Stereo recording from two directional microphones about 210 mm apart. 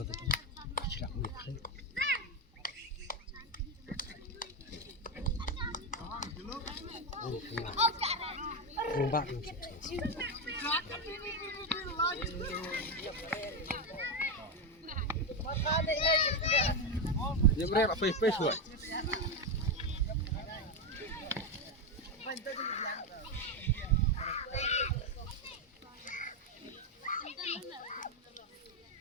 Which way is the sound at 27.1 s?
35° left (ahead or behind).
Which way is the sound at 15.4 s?
35° left (ahead or behind).